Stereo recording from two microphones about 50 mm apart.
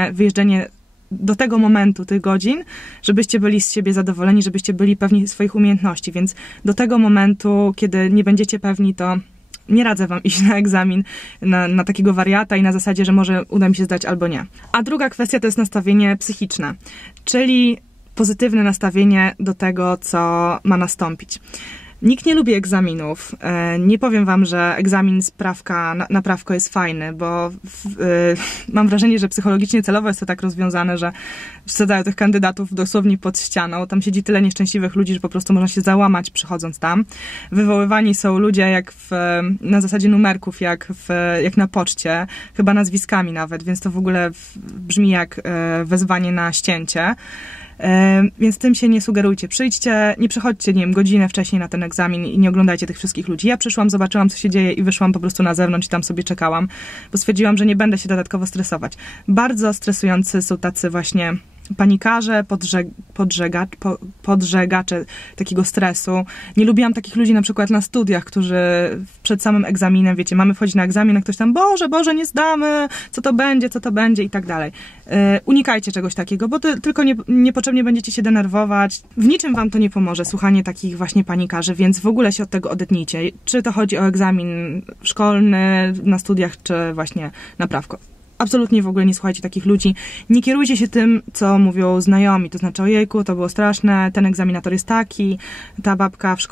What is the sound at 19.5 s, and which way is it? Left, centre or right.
Speech, left.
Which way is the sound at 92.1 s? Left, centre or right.
Left.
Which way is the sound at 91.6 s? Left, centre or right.
Centre.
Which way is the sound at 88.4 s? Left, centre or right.
Left.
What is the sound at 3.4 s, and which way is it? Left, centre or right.
Speech, left.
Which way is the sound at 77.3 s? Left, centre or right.
Left.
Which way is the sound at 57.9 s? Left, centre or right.
Left.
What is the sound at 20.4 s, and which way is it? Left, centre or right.
Speech, left.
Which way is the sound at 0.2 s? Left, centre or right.
Left.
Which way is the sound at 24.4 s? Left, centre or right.
Left.